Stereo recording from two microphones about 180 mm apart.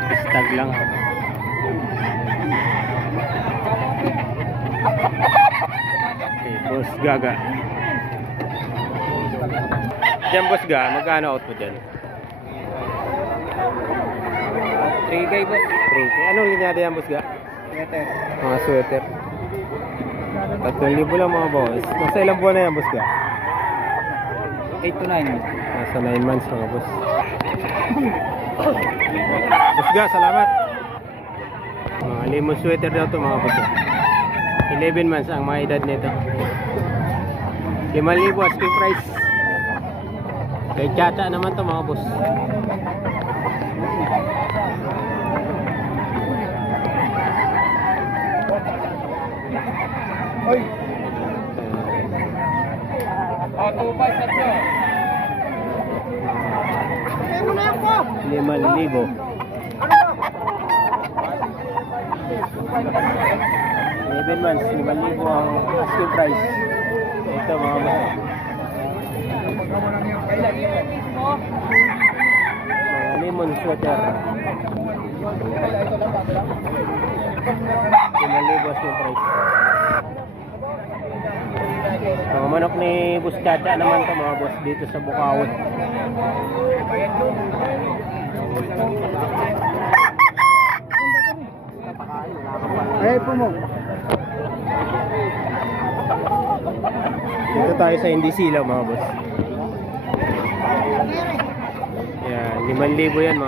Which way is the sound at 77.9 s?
35° right (ahead or behind).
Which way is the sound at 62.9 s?
60° right (ahead or behind).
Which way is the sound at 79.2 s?
20° right (ahead or behind).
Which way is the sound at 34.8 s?
5° left (ahead or behind).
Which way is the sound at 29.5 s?
20° left (ahead or behind).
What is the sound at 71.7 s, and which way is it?
Chicken, 70° right (ahead or behind).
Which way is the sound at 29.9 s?
Centre (ahead or behind).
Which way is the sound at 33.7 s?
80° right.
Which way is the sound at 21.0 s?
Centre (ahead or behind).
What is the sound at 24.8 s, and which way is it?
Speech, 20° right (ahead or behind).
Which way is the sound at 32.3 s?
Centre (ahead or behind).